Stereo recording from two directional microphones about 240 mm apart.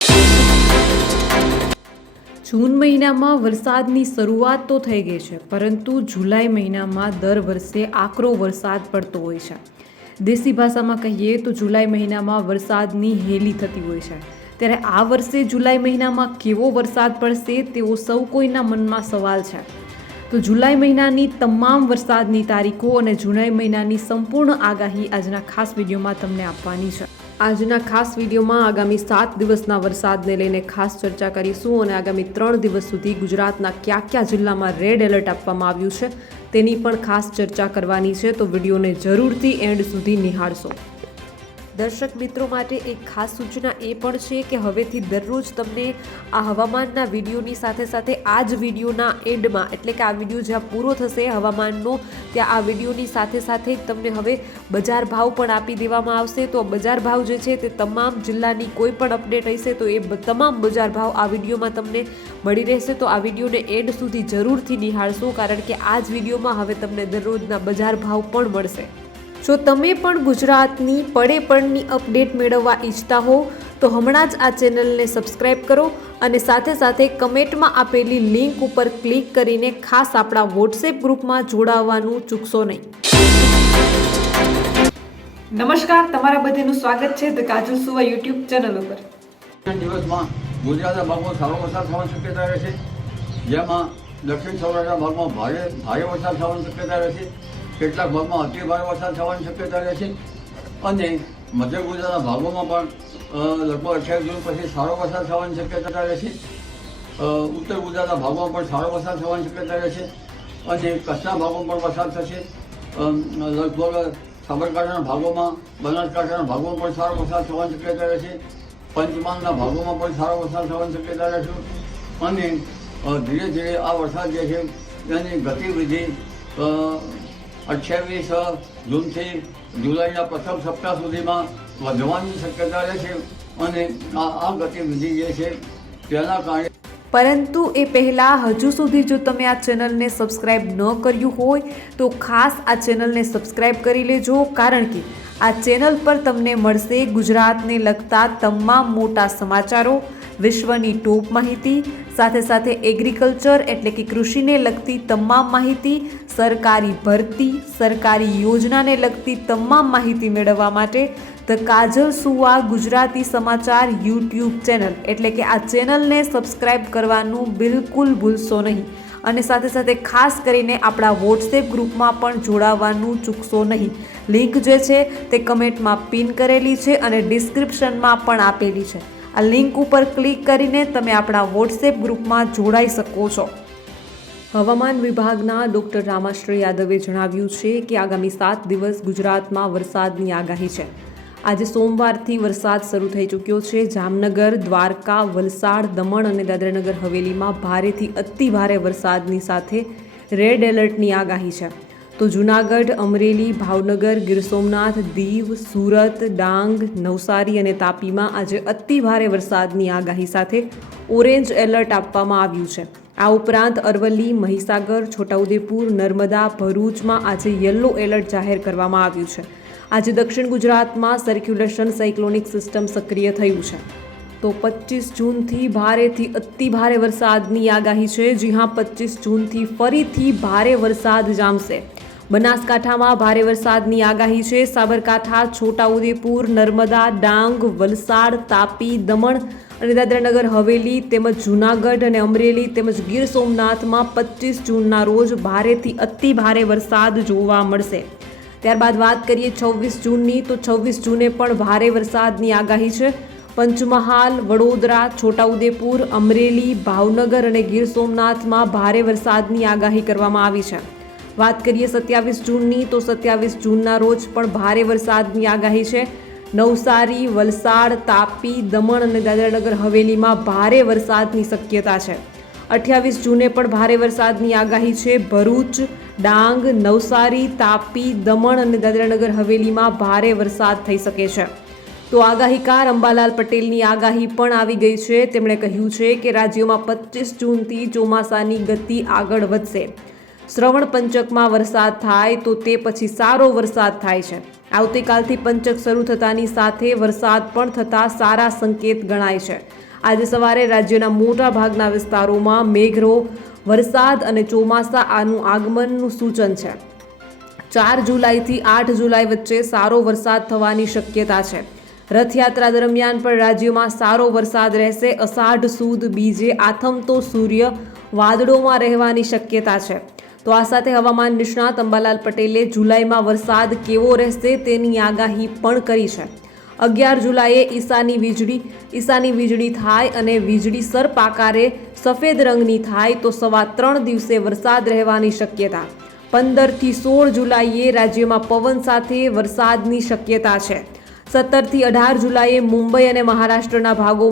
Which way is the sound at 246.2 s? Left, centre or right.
Left.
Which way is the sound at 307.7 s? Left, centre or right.
Centre.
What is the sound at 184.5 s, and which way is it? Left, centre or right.
Speech, left.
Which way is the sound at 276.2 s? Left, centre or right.
Centre.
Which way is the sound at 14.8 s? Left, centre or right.
Left.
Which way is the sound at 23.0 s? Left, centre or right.
Centre.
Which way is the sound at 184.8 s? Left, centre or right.
Centre.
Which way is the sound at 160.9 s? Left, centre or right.
Centre.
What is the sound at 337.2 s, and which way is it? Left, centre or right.
A woman's voice, centre.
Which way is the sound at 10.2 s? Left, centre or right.
Centre.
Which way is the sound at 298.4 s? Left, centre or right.
Centre.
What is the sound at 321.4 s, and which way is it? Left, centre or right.
A woman's voice, centre.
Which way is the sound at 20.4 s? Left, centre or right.
Centre.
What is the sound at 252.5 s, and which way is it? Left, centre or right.
A woman's voice, centre.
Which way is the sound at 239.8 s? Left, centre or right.
Centre.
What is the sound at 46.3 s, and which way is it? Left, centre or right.
A woman's voice, centre.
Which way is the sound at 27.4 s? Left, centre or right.
Centre.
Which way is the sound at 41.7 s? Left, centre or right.
Centre.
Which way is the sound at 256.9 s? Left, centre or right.
Left.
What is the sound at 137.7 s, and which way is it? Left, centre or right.
A woman's voice, centre.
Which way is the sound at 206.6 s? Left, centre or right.
Centre.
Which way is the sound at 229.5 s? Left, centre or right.
Centre.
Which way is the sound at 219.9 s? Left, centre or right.
Centre.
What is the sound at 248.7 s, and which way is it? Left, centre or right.
Speech, centre.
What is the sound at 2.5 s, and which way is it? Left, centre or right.
Speech, centre.